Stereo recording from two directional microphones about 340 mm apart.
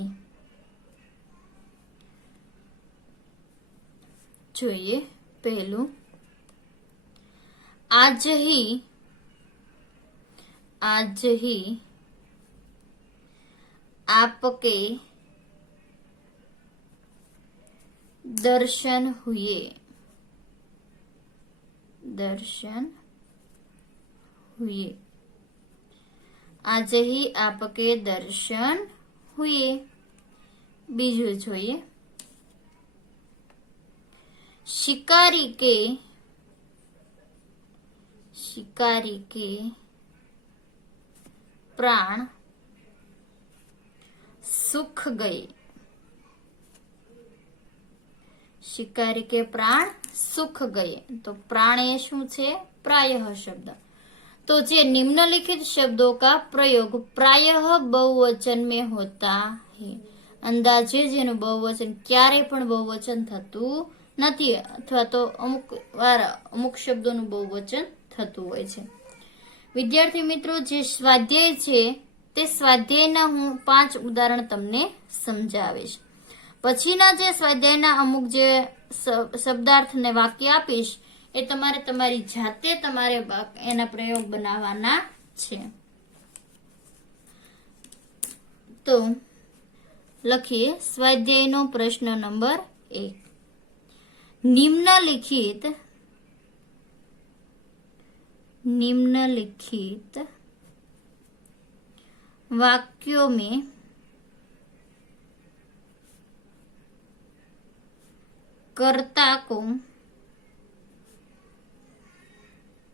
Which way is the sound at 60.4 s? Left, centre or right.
Centre.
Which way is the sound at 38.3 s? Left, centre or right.
Centre.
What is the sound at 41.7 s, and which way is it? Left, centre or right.
A woman's voice, centre.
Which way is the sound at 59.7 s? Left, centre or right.
Left.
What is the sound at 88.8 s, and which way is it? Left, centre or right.
Speech, centre.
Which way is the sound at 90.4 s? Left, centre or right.
Centre.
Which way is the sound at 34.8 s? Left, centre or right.
Centre.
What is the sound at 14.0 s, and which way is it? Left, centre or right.
Speech, centre.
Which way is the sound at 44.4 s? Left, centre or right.
Centre.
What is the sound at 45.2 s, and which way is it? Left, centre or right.
Speech, centre.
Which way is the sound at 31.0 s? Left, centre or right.
Centre.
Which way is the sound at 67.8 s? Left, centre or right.
Centre.